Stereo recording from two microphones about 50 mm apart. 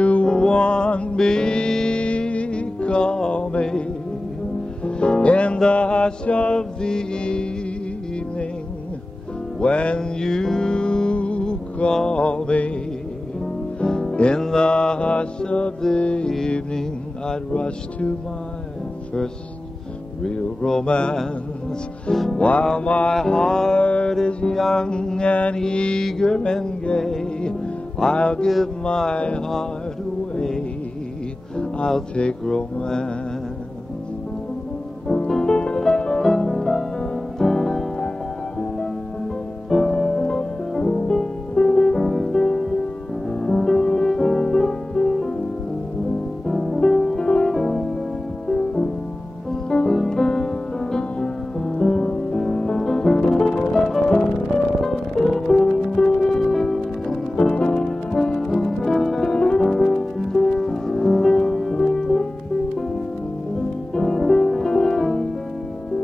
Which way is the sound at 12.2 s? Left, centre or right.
Left.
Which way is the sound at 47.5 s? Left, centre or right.
Centre.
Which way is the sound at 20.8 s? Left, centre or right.
Centre.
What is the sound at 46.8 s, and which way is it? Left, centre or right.
Music, centre.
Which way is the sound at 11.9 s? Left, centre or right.
Centre.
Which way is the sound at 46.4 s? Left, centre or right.
Centre.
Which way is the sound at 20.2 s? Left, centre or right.
Centre.